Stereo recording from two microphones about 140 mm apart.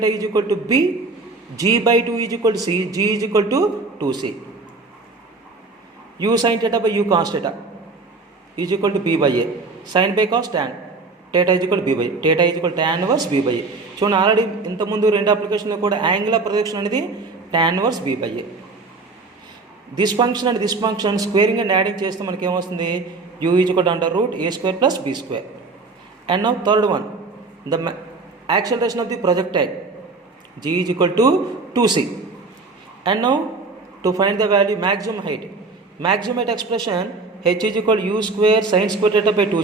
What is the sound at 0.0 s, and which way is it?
A man's voice, 25° right (ahead or behind).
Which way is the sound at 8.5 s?
30° right (ahead or behind).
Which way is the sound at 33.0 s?
30° right (ahead or behind).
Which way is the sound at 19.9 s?
30° right (ahead or behind).